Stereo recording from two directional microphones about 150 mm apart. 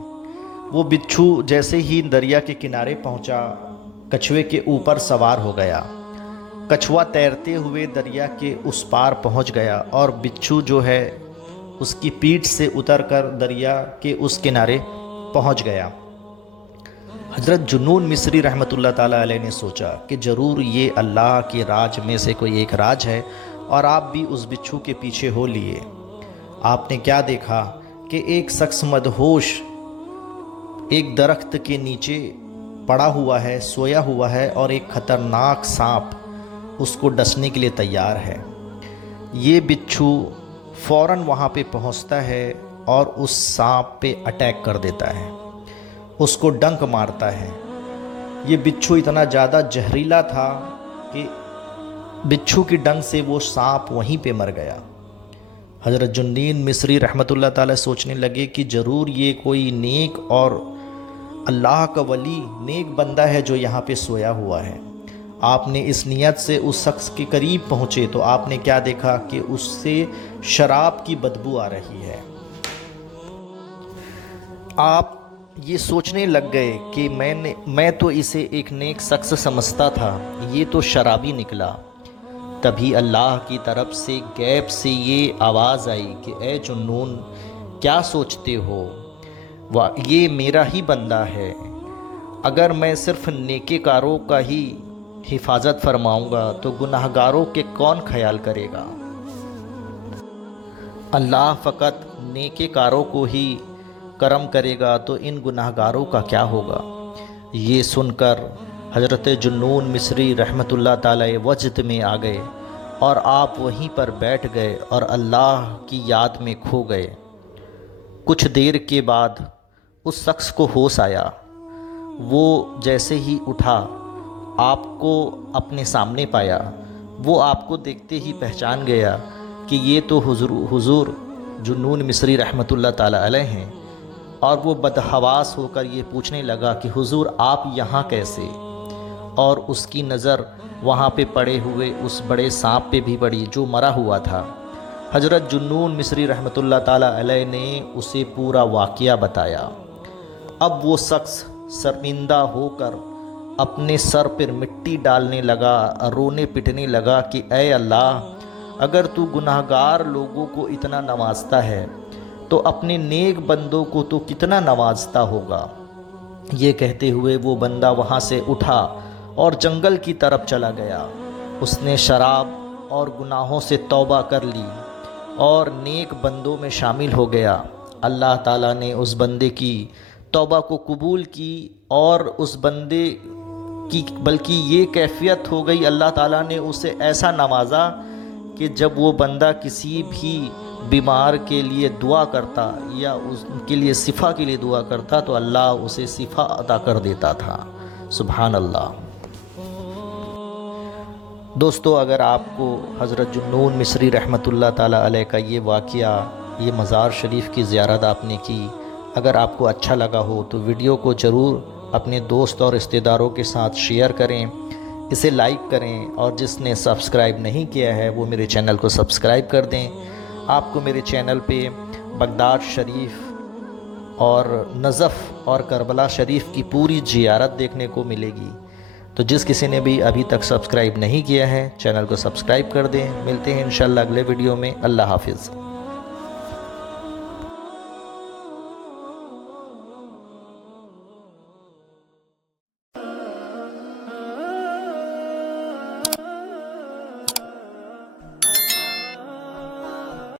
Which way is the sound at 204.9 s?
65° left (ahead or behind).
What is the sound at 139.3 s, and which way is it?
A man's voice, 60° left (ahead or behind).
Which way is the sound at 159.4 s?
60° left (ahead or behind).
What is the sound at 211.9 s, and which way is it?
A man's voice, 70° left (ahead or behind).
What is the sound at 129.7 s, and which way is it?
Speech, 60° left (ahead or behind).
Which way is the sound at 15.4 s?
70° left (ahead or behind).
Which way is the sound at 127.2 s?
75° left (ahead or behind).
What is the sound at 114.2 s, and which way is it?
A man's voice, 60° left (ahead or behind).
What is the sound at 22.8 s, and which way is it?
A man's voice, 75° left (ahead or behind).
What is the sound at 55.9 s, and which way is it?
A man's voice, 55° left (ahead or behind).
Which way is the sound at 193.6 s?
55° left (ahead or behind).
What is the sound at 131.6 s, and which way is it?
A man's voice, 60° left (ahead or behind).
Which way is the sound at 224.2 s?
70° left (ahead or behind).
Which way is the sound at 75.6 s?
85° left.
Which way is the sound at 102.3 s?
65° left (ahead or behind).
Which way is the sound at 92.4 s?
55° left (ahead or behind).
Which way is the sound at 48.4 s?
50° left (ahead or behind).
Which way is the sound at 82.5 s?
60° left (ahead or behind).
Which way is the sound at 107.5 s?
65° left (ahead or behind).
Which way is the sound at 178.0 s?
35° left (ahead or behind).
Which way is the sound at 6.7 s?
70° left (ahead or behind).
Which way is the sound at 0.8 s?
65° left (ahead or behind).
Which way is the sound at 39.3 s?
70° left (ahead or behind).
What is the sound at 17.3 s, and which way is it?
Speech, 65° left (ahead or behind).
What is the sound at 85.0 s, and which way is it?
Speech, 60° left (ahead or behind).